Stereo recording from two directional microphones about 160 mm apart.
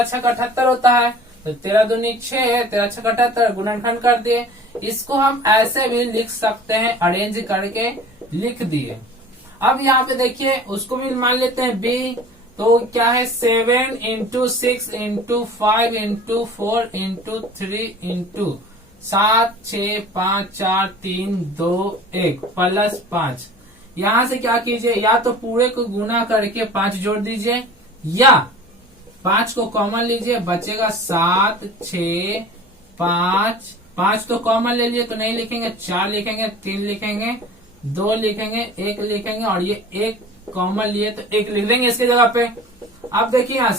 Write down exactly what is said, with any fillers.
छक अठहत्तर होता है, तो तेरह दूनी छह, तेरह छक अठहत्तर, गुणनखंड कर दिए। इसको हम ऐसे भी लिख सकते हैं, अरेंज करके लिख दिए। अब यहाँ पे देखिए उसको भी मान लेते हैं बी, तो क्या है seven into six into five into four into three into सात छह पाँच चार तीन दो एक प्लस पाँच। यहाँ से क्या कीजिए, या तो पूरे को गुना करके पाँच जोड़ दीजिए या पाँच को कॉमन लीजिए, बचेगा सात छ पाँच, पाँच तो कॉमन ले लिए तो नहीं लिखेंगे, चार लिखेंगे, तीन लिखेंगे, दो लिखेंगे, एक लिखेंगे और ये एक कॉमन लिए तो एक लिख देंगे इसकी जगह पे। अब देखिए यहाँ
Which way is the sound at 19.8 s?
20° right (ahead or behind).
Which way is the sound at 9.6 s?
20° right (ahead or behind).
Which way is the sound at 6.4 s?
15° right (ahead or behind).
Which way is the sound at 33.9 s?
10° right (ahead or behind).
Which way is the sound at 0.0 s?
15° right (ahead or behind).